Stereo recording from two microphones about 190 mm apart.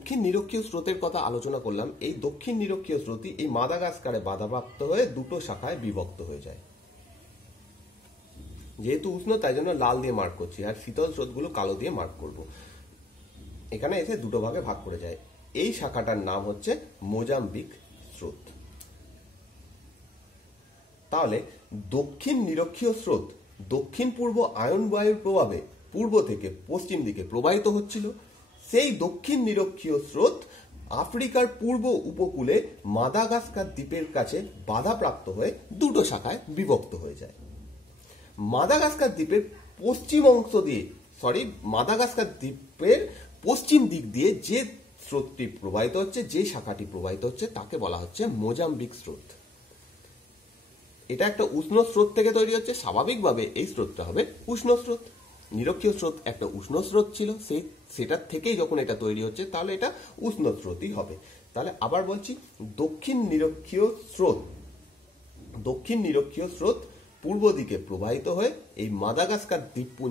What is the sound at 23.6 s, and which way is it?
Speech, 40° left (ahead or behind).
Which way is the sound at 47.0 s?
35° left (ahead or behind).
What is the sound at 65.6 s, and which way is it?
Speech, 40° left (ahead or behind).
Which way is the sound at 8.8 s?
40° left (ahead or behind).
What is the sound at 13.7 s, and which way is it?
Speech, 40° left (ahead or behind).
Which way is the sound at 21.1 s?
40° left (ahead or behind).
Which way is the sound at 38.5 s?
35° left (ahead or behind).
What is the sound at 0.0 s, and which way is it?
Speech, 40° left (ahead or behind).